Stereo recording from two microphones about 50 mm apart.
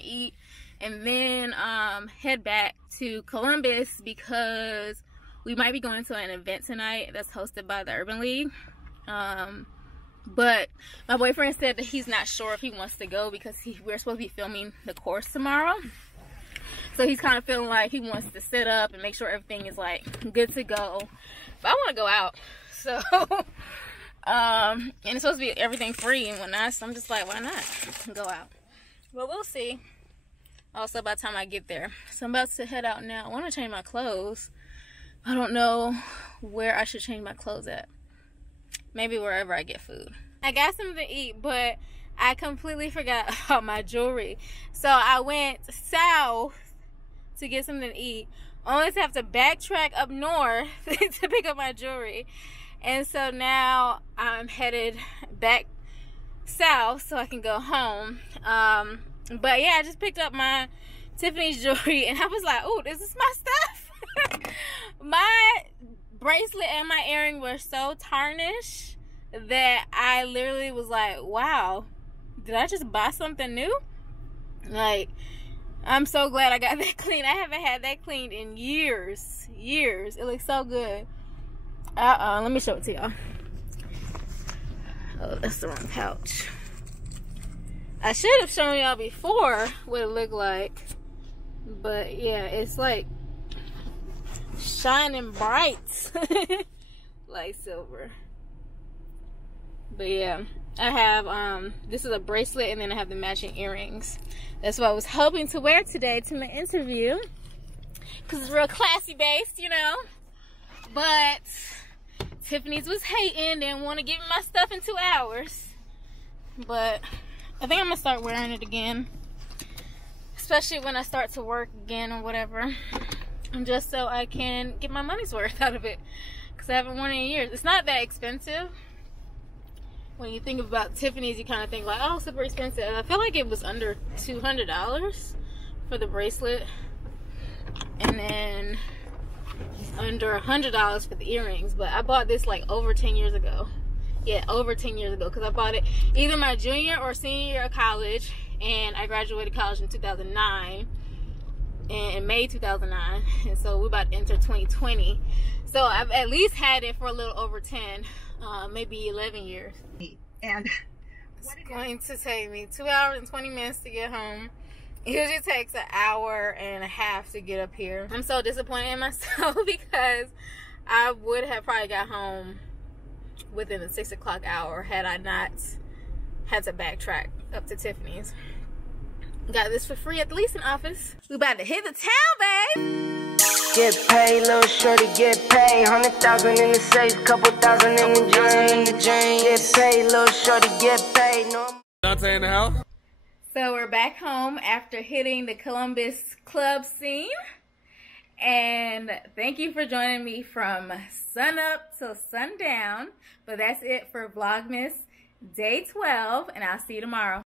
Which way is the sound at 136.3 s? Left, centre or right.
Centre.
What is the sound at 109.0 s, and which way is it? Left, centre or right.
Speech, left.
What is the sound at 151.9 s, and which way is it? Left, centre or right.
A woman's voice, centre.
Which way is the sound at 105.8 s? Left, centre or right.
Left.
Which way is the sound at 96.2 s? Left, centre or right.
Left.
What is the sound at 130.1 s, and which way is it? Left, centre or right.
A woman's voice, centre.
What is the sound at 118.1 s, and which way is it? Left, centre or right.
A woman's voice, centre.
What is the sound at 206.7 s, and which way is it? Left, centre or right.
A woman's voice, left.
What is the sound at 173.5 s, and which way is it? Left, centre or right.
A woman's voice, centre.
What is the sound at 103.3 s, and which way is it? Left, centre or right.
A woman's voice, centre.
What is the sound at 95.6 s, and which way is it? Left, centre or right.
Speech, left.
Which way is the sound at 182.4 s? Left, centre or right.
Left.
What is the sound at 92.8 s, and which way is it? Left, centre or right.
Speech, left.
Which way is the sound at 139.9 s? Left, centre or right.
Centre.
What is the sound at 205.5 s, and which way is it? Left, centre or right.
A woman's voice, left.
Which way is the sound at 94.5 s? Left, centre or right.
Centre.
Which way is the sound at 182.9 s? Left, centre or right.
Centre.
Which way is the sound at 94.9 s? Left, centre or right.
Centre.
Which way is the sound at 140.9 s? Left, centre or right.
Left.